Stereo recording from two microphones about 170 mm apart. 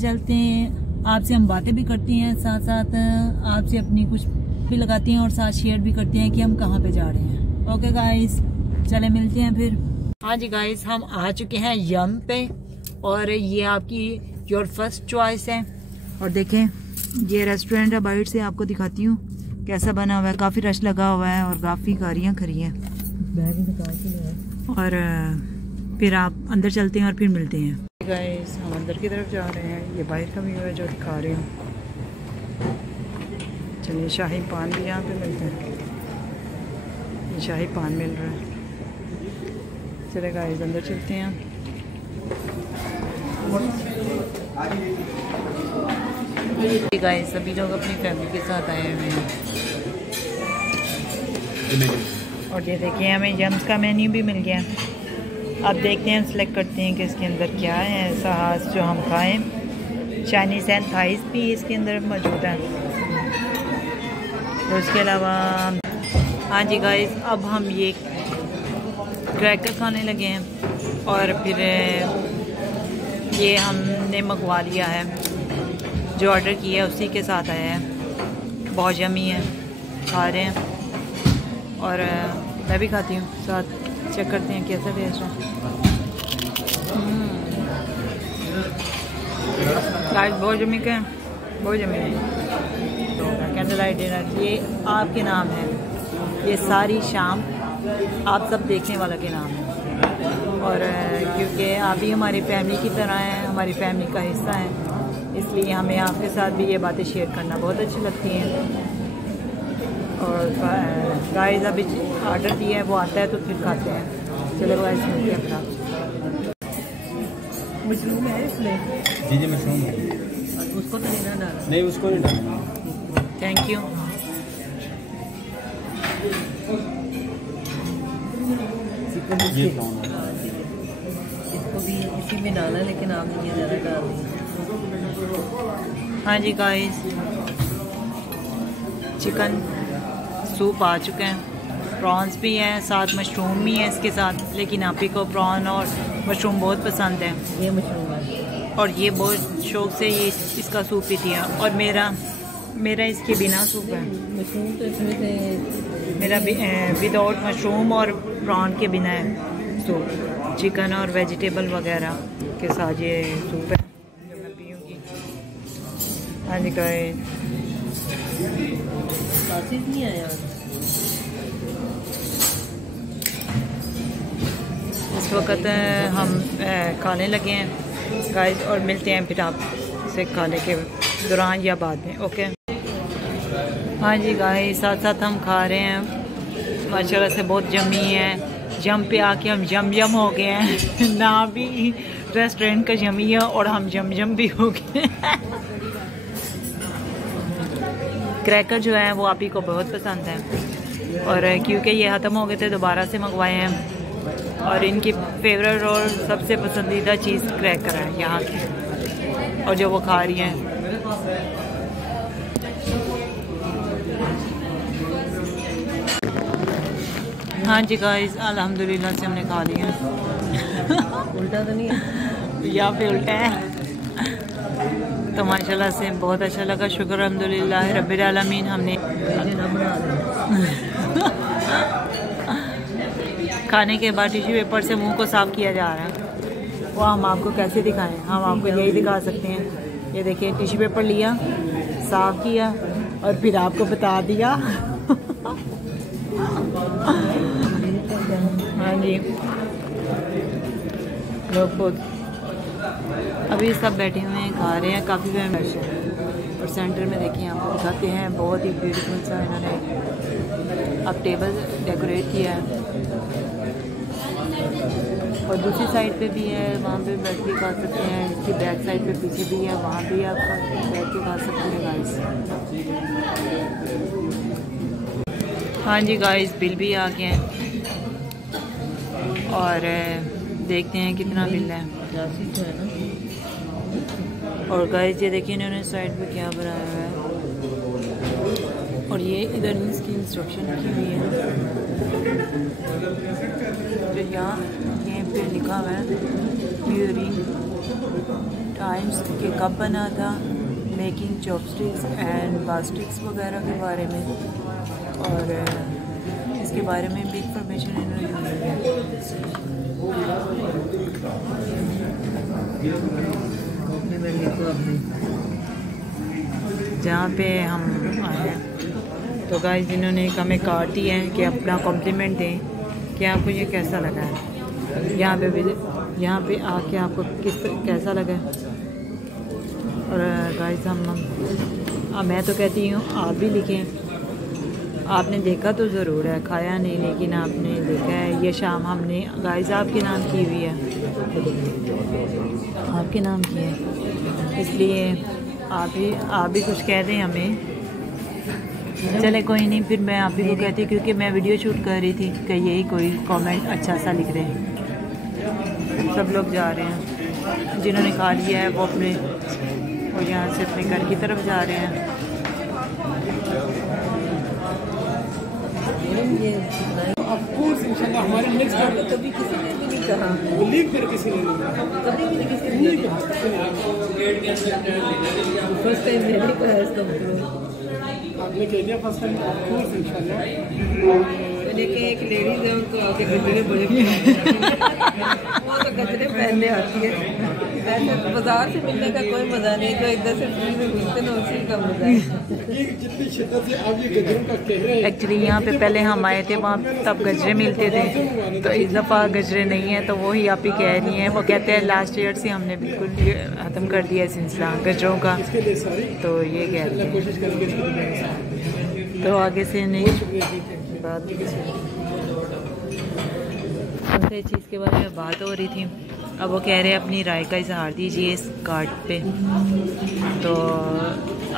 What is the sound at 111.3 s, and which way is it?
A woman's voice, centre (ahead or behind).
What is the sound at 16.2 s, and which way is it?
Speech, 20° right (ahead or behind).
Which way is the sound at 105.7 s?
5° left (ahead or behind).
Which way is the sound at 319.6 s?
Centre (ahead or behind).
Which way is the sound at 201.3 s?
5° right (ahead or behind).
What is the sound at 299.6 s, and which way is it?
Speech, centre (ahead or behind).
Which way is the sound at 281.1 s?
Centre (ahead or behind).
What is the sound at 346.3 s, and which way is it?
Speech, centre (ahead or behind).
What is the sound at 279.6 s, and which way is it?
A woman's voice, centre (ahead or behind).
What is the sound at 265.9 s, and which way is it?
A woman's voice, centre (ahead or behind).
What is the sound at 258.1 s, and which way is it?
Speech, 15° right (ahead or behind).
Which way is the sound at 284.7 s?
Centre (ahead or behind).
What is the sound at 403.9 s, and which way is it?
Speech, 5° right (ahead or behind).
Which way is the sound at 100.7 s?
10° left (ahead or behind).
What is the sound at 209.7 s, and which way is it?
Speech, centre (ahead or behind).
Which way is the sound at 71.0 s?
Centre (ahead or behind).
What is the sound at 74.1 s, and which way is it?
Speech, centre (ahead or behind).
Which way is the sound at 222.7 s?
Centre (ahead or behind).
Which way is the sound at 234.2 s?
Centre (ahead or behind).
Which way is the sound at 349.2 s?
5° right (ahead or behind).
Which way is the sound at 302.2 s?
5° right (ahead or behind).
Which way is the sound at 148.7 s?
5° right (ahead or behind).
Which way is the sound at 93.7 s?
Centre (ahead or behind).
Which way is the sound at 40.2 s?
Centre (ahead or behind).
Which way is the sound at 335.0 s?
Centre (ahead or behind).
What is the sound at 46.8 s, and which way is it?
A woman's voice, centre (ahead or behind).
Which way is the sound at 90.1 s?
Centre (ahead or behind).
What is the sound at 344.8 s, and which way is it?
Speech, centre (ahead or behind).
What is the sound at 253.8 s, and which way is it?
A woman's voice, centre (ahead or behind).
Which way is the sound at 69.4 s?
5° right (ahead or behind).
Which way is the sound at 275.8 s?
5° right (ahead or behind).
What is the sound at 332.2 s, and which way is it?
Speech, centre (ahead or behind).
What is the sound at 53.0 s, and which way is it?
Speech, centre (ahead or behind).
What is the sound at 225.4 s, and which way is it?
Speech, centre (ahead or behind).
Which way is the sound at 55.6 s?
Centre (ahead or behind).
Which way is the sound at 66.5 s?
5° right (ahead or behind).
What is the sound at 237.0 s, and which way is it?
A woman's voice, 15° left (ahead or behind).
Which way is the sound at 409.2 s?
Centre (ahead or behind).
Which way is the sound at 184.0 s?
Centre (ahead or behind).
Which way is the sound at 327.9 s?
Centre (ahead or behind).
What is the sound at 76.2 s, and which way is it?
Speech, centre (ahead or behind).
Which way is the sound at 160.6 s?
Centre (ahead or behind).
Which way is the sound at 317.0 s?
Centre (ahead or behind).